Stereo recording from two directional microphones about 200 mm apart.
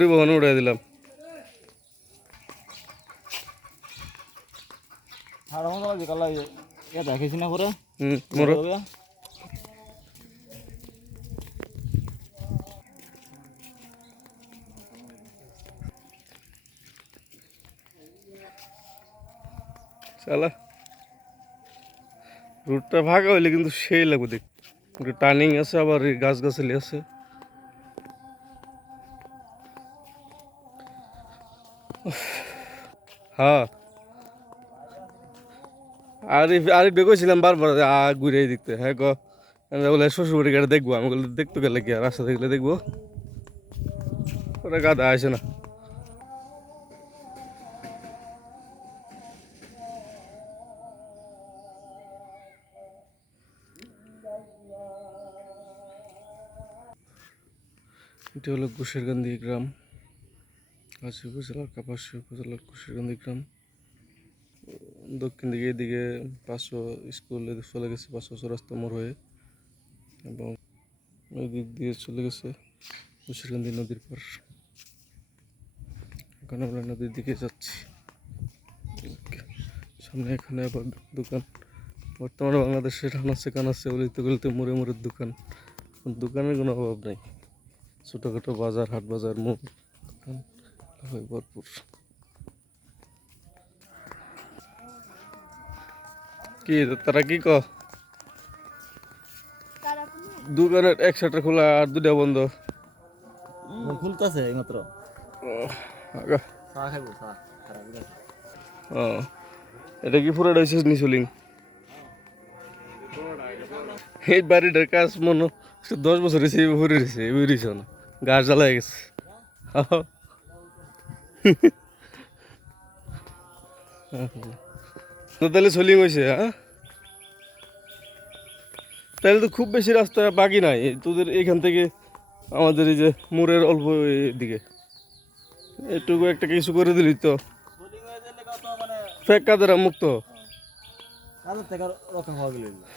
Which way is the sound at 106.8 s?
20° right (ahead or behind).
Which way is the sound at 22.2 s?
Centre (ahead or behind).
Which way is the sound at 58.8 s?
Centre (ahead or behind).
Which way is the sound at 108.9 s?
Centre (ahead or behind).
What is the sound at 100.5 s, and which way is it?
A man's voice, 10° left (ahead or behind).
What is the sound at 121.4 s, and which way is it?
Speech, 5° left (ahead or behind).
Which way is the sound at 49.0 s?
35° left (ahead or behind).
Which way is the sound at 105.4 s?
10° left (ahead or behind).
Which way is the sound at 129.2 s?
Centre (ahead or behind).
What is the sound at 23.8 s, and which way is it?
Speech, centre (ahead or behind).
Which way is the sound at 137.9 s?
5° right (ahead or behind).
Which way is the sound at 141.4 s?
50° right (ahead or behind).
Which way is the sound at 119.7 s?
5° left (ahead or behind).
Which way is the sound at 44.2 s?
5° right (ahead or behind).